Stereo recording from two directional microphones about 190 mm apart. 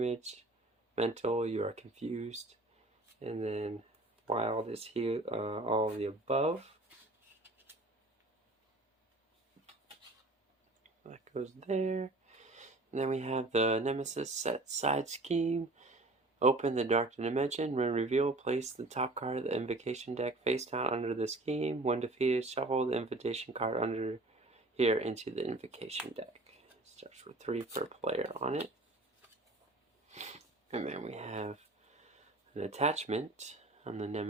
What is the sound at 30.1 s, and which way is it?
Speech, 35° right (ahead or behind).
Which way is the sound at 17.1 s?
35° right (ahead or behind).